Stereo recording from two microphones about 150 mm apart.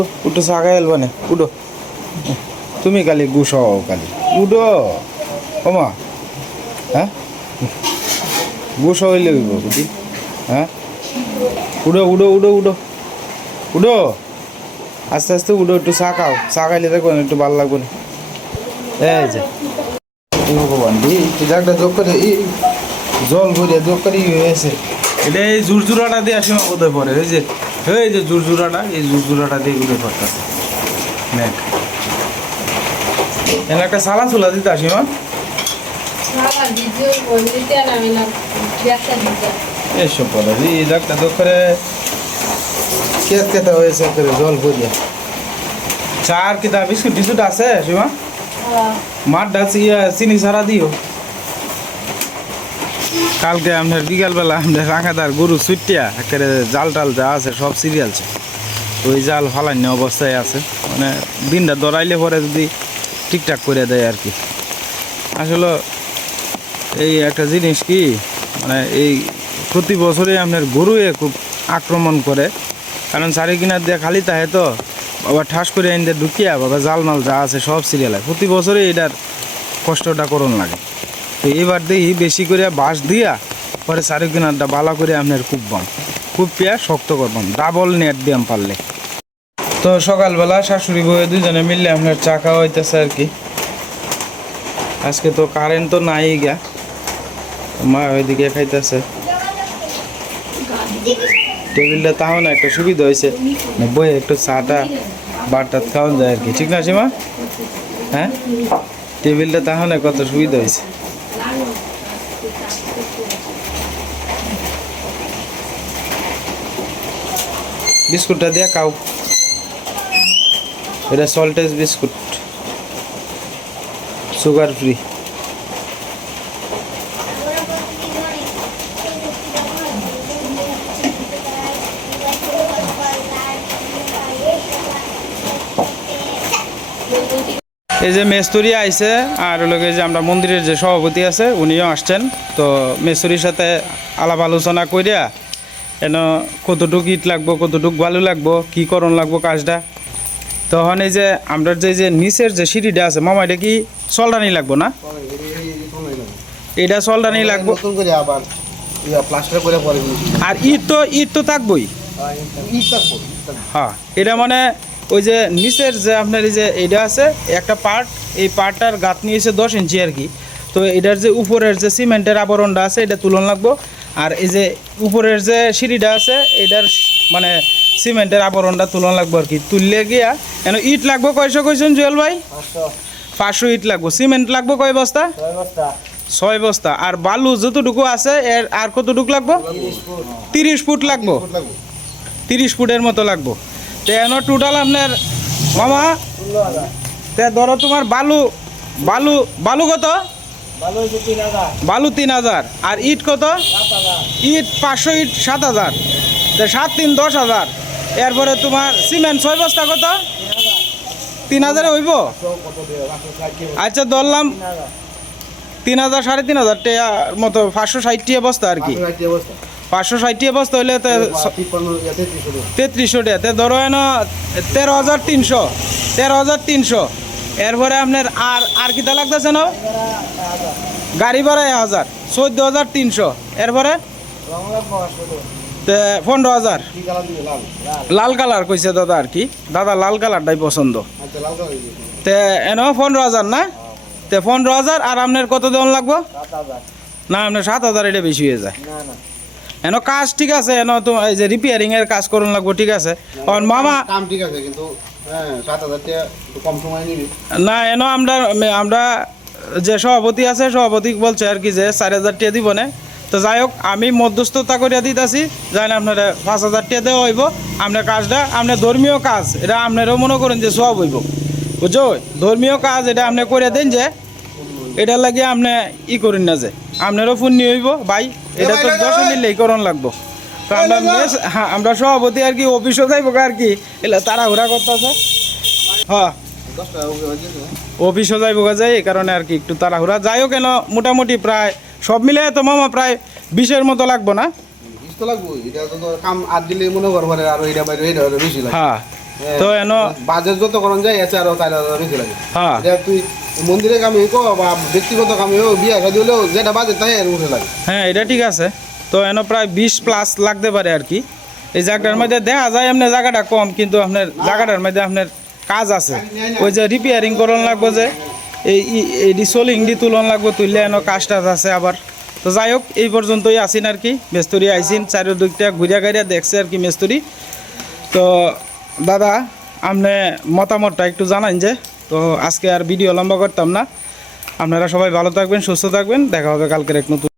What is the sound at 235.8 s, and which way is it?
Speech, 10° right (ahead or behind).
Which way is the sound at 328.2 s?
5° right (ahead or behind).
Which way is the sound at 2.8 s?
5° right (ahead or behind).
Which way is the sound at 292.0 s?
20° right (ahead or behind).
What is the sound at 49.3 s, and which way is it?
Speech, 5° right (ahead or behind).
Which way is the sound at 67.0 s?
5° right (ahead or behind).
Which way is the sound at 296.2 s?
5° right (ahead or behind).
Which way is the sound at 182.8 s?
5° left (ahead or behind).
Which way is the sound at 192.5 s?
5° right (ahead or behind).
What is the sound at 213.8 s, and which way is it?
Speech, 5° right (ahead or behind).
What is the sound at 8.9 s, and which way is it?
Speech, 5° right (ahead or behind).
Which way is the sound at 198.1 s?
5° right (ahead or behind).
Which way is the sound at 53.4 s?
5° right (ahead or behind).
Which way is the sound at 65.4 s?
Centre (ahead or behind).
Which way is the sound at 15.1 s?
10° right (ahead or behind).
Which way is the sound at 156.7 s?
5° right (ahead or behind).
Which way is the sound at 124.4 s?
Centre (ahead or behind).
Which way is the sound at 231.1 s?
5° right (ahead or behind).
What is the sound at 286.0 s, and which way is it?
Speech, 5° right (ahead or behind).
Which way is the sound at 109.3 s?
Centre (ahead or behind).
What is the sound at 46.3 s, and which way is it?
Speech, 5° right (ahead or behind).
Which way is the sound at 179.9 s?
5° right (ahead or behind).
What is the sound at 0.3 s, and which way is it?
Speech, 10° right (ahead or behind).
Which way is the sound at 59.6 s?
Centre (ahead or behind).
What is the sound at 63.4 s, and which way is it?
Speech, 5° right (ahead or behind).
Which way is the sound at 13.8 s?
10° right (ahead or behind).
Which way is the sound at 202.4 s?
5° right (ahead or behind).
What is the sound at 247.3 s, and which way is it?
Speech, 5° right (ahead or behind).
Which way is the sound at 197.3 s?
20° right (ahead or behind).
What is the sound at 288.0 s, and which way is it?
A man's voice, 5° right (ahead or behind).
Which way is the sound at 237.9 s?
5° right (ahead or behind).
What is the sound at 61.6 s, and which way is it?
Speech, 5° right (ahead or behind).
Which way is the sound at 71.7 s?
Centre (ahead or behind).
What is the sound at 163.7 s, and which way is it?
Speech, centre (ahead or behind).